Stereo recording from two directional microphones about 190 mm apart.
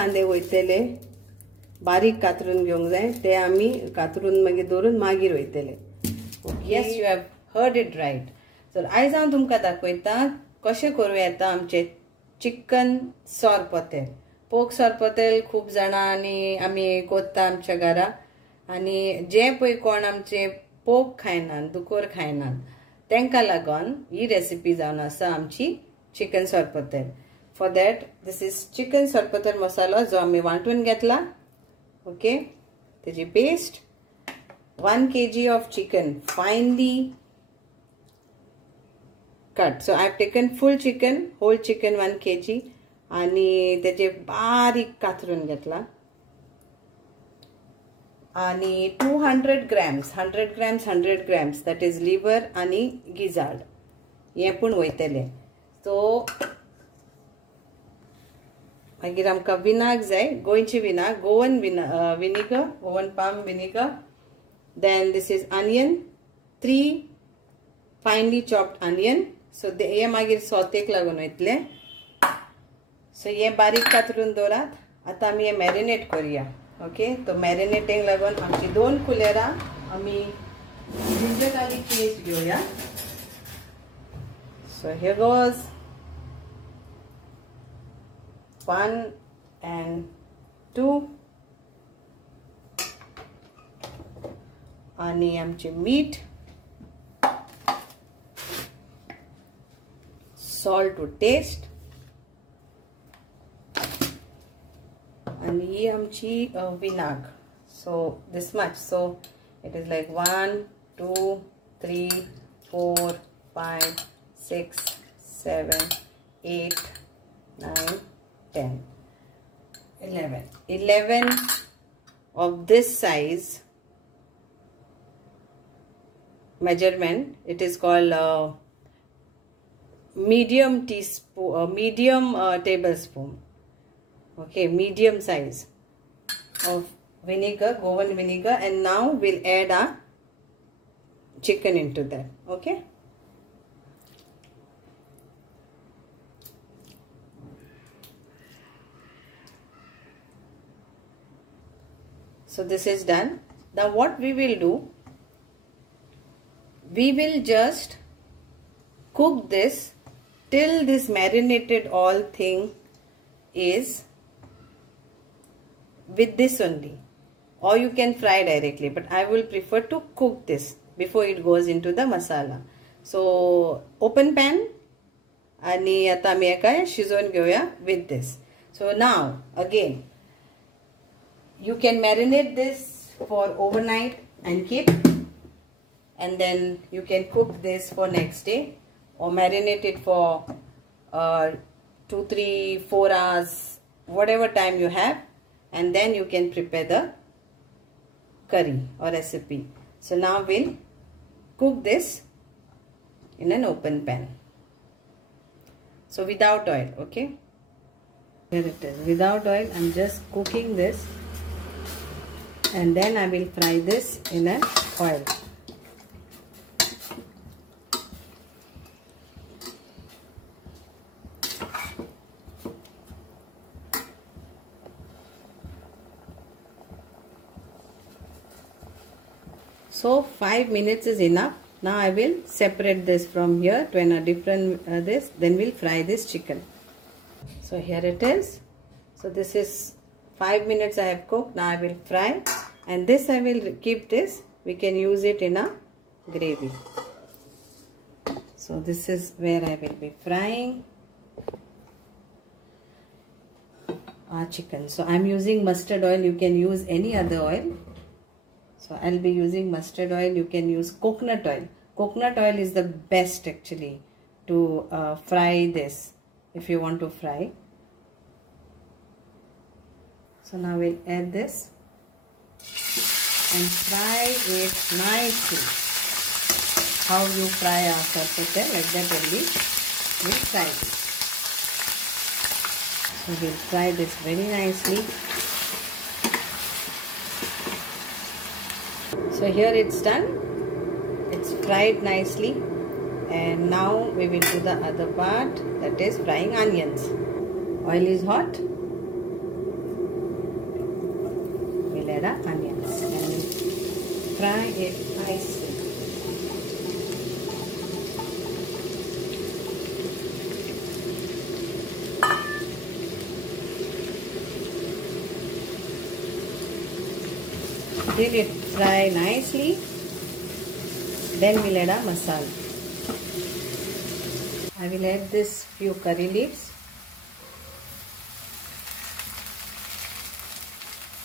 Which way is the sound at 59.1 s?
30° right (ahead or behind).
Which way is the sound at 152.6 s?
40° right (ahead or behind).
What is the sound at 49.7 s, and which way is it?
A woman's voice, 30° right (ahead or behind).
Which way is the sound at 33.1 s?
40° right (ahead or behind).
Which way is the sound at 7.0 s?
45° right (ahead or behind).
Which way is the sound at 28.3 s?
30° right (ahead or behind).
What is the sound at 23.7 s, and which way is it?
A woman's voice, 45° right (ahead or behind).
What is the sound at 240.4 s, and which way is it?
A woman's voice, 30° right (ahead or behind).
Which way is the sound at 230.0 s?
35° right (ahead or behind).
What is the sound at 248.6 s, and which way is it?
A woman's voice, 40° right (ahead or behind).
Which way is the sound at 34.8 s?
35° right (ahead or behind).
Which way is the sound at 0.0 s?
35° right (ahead or behind).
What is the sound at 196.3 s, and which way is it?
Speech, 40° right (ahead or behind).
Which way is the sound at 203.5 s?
45° right (ahead or behind).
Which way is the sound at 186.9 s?
50° right (ahead or behind).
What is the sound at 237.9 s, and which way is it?
A woman's voice, 40° right (ahead or behind).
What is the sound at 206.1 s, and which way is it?
Speech, 45° right (ahead or behind).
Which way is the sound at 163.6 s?
45° right (ahead or behind).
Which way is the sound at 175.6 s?
40° right (ahead or behind).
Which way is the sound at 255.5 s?
45° right (ahead or behind).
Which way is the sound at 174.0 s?
40° right (ahead or behind).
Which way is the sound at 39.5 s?
40° right (ahead or behind).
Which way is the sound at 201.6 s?
45° right (ahead or behind).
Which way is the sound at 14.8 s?
45° right (ahead or behind).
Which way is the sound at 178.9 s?
45° right (ahead or behind).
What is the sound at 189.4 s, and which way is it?
Speech, 35° right (ahead or behind).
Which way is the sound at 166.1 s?
40° right (ahead or behind).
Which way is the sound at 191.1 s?
30° right (ahead or behind).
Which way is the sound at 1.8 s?
35° right (ahead or behind).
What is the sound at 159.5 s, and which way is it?
Speech, 40° right (ahead or behind).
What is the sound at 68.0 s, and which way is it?
A woman's voice, 40° right (ahead or behind).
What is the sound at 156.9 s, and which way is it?
Speech, 50° right (ahead or behind).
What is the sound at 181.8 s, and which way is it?
A woman's voice, 30° right (ahead or behind).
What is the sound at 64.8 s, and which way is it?
A woman's voice, 40° right (ahead or behind).